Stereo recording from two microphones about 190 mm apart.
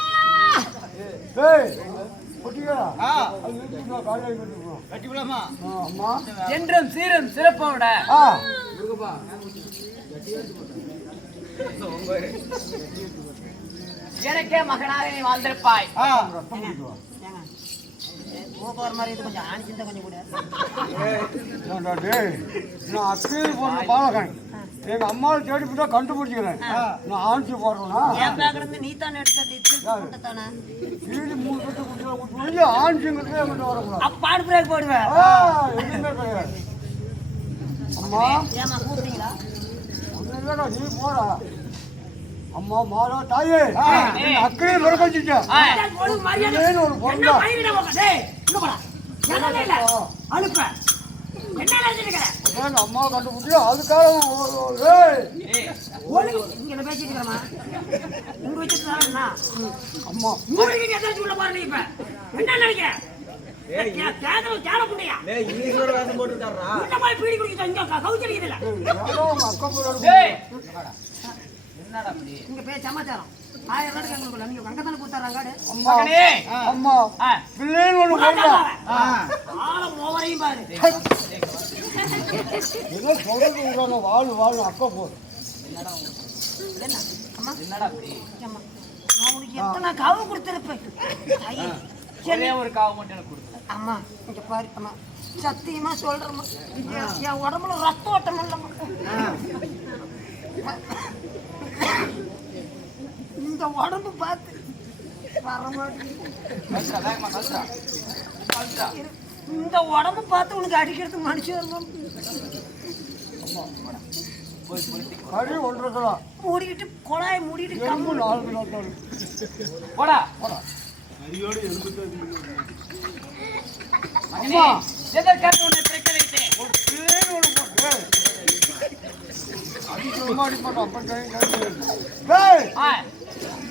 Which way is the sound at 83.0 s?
40° left (ahead or behind).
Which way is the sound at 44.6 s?
5° right (ahead or behind).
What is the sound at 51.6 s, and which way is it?
Speech, 5° right (ahead or behind).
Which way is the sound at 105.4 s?
50° left (ahead or behind).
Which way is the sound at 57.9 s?
50° left (ahead or behind).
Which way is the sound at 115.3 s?
5° left (ahead or behind).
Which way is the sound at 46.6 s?
15° left (ahead or behind).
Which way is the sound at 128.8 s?
50° left (ahead or behind).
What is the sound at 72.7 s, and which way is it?
Speech, 10° right (ahead or behind).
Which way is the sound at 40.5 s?
5° left (ahead or behind).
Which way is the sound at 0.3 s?
5° right (ahead or behind).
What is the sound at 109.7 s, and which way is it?
A woman's voice, centre (ahead or behind).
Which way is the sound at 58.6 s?
10° right (ahead or behind).